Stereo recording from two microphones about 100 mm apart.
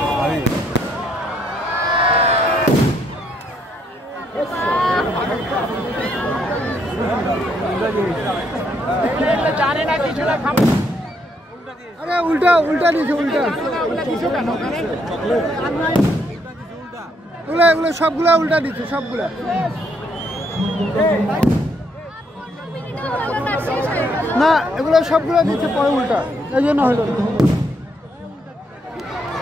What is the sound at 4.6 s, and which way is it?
Chatter, 5° left (ahead or behind).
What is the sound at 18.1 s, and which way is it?
A man's voice, 20° right (ahead or behind).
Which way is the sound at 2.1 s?
90° right.